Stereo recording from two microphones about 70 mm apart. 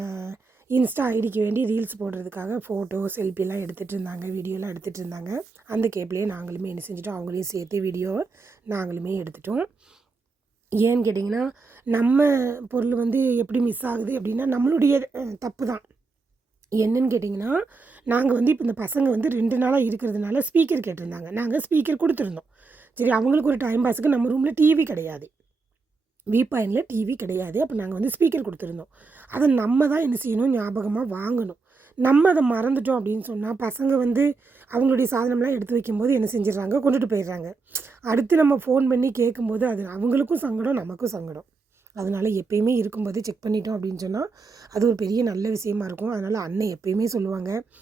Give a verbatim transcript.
Insta ஐடிக்கு வேண்டி reels போடுறதுக்காக ஃபோட்டோ செல்ஃபிலாம் எடுத்துகிட்டு இருந்தாங்க, வீடியோலாம் எடுத்துகிட்டு இருந்தாங்க. அந்த கேப்லேயே நாங்களுமே என்ன செஞ்சிட்டோம், அவங்களையும் சேர்த்து வீடியோ நாங்களுமே எடுத்துட்டோம். ஏன்னு கேட்டிங்கன்னா, நம்ம பொருள் வந்து எப்படி மிஸ் ஆகுது அப்படின்னா நம்மளுடைய தப்பு தான். என்னன்னு கேட்டிங்கன்னா, நாங்கள் வந்து இப்போ இந்த பசங்க வந்து ரெண்டு நாளாக இருக்கிறதுனால ஸ்பீக்கர் கேட்டிருந்தாங்க. நாங்கள் ஸ்பீக்கர் கொடுத்துருந்தோம். சரி, அவங்களுக்கு ஒரு டைம் பாஸுக்கு நம்ம ரூமில் டிவி கிடையாது, வி பாயிண்டில் டிவி கிடையாது. அப்போ நாங்கள் வந்து ஸ்பீக்கர் கொடுத்துருந்தோம். அதை நம்ம தான் என்ன செய்யணும், ஞாபகமாக வாங்கணும். நம்ம அதை மறந்துட்டோம் அப்படின்னு சொன்னால் பசங்க வந்து அவங்களுடைய சாதனம்லாம் எடுத்து வைக்கும்போது என்ன செஞ்சிடறாங்க, கொண்டுட்டு போயிடுறாங்க. அடுத்து நம்ம ஃபோன் பண்ணி கேட்கும்போது அது அவங்களுக்கும் சங்கடம், நமக்கும் சங்கடம். அதனால் எப்பயுமே இருக்கும்போது செக் பண்ணிட்டோம் அப்படின்னு சொன்னால் அது ஒரு பெரிய நல்ல விஷயமா இருக்கும். அதனால் அண்ணன் எப்பயுமே சொல்லுவாங்க,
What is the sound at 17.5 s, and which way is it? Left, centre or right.
A woman's voice, right.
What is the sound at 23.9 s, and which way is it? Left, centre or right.
A woman's voice, right.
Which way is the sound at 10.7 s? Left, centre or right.
Right.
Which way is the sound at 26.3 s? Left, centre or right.
Right.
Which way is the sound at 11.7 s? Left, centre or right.
Right.